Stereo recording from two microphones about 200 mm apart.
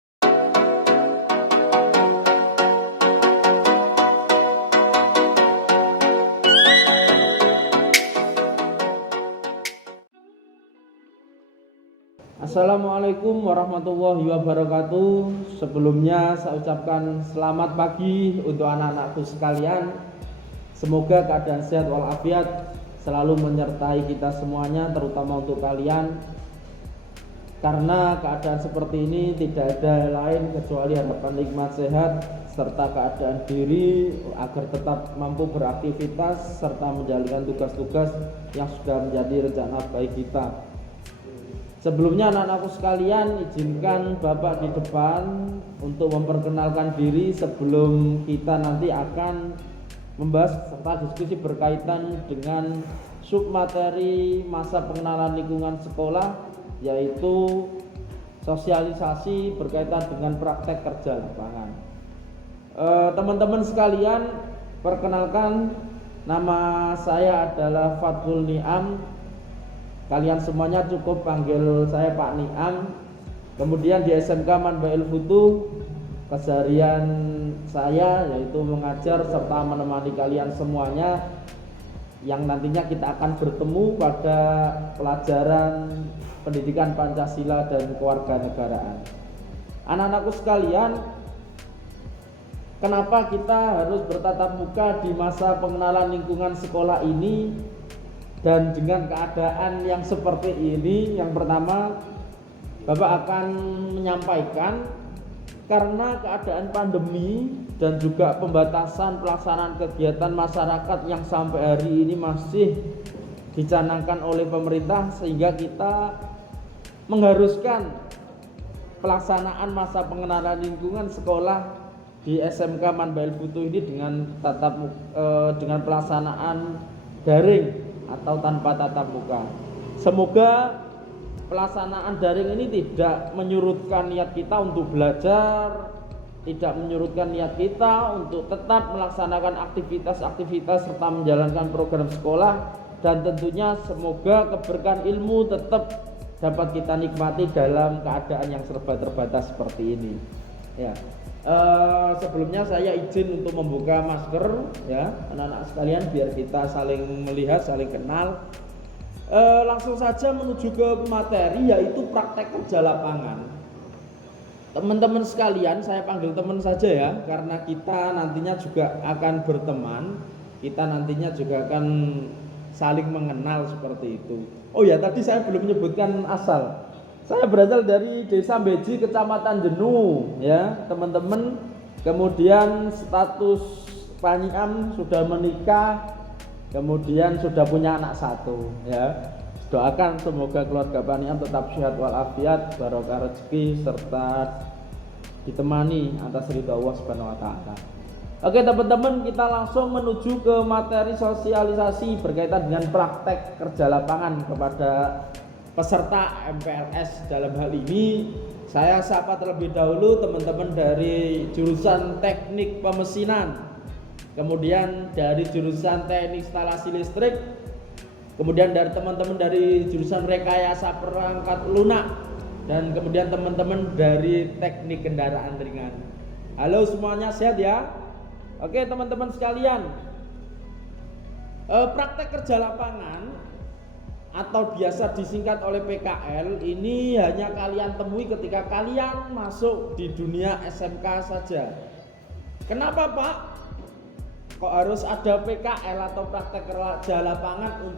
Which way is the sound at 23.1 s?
35° right (ahead or behind).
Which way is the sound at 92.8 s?
35° right (ahead or behind).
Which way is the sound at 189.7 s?
25° right (ahead or behind).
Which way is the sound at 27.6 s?
35° right (ahead or behind).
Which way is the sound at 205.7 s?
40° right (ahead or behind).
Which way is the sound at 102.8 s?
35° right (ahead or behind).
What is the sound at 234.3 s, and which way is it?
A man's voice, 40° right (ahead or behind).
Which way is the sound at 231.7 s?
40° right (ahead or behind).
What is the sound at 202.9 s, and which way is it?
A man's voice, 20° right (ahead or behind).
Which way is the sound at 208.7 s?
40° right (ahead or behind).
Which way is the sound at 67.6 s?
35° right (ahead or behind).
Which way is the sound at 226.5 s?
40° right (ahead or behind).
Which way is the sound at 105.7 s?
40° right (ahead or behind).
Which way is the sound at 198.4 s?
25° right (ahead or behind).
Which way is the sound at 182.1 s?
25° right (ahead or behind).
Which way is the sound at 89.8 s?
35° right (ahead or behind).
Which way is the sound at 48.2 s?
35° right (ahead or behind).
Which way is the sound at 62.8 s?
30° right (ahead or behind).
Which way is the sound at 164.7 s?
35° right (ahead or behind).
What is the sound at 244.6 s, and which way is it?
A man's voice, 40° right (ahead or behind).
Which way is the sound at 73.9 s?
30° right (ahead or behind).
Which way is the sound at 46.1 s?
35° right (ahead or behind).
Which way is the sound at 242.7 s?
40° right (ahead or behind).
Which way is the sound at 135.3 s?
30° right (ahead or behind).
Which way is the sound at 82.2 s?
35° right (ahead or behind).